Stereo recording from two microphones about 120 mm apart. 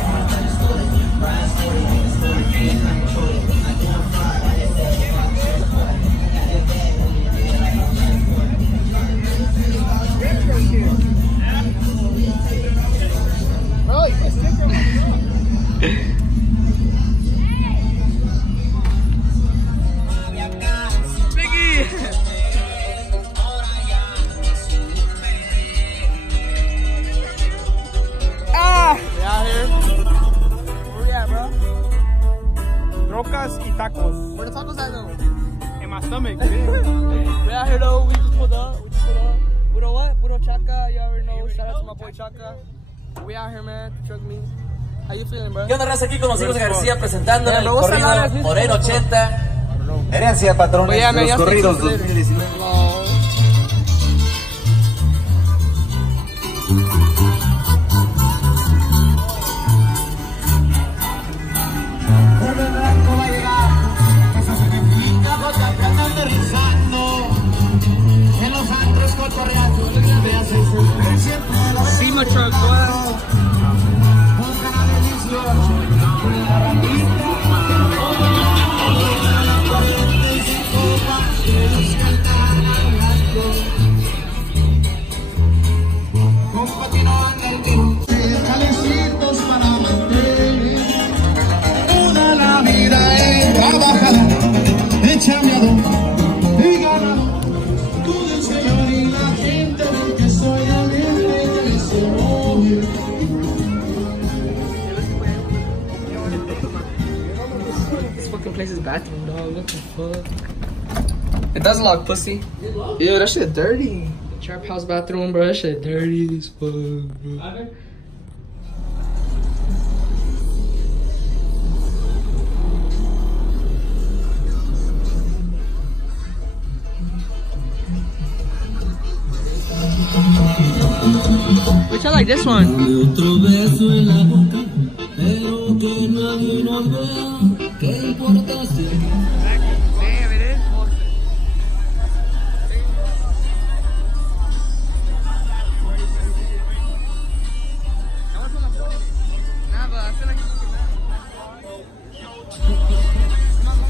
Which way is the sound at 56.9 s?
Centre (ahead or behind).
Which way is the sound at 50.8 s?
Centre (ahead or behind).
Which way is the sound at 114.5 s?
5° right (ahead or behind).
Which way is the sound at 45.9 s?
5° left (ahead or behind).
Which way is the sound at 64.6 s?
50° right (ahead or behind).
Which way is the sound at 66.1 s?
75° right (ahead or behind).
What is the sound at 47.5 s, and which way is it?
Speech, 25° right (ahead or behind).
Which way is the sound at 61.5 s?
10° right (ahead or behind).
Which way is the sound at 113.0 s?
50° right (ahead or behind).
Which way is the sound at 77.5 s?
20° right (ahead or behind).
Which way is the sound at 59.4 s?
5° left (ahead or behind).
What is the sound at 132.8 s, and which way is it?
Music, 60° right (ahead or behind).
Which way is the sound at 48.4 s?
5° right (ahead or behind).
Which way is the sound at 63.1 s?
30° right (ahead or behind).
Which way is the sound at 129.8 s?
25° left (ahead or behind).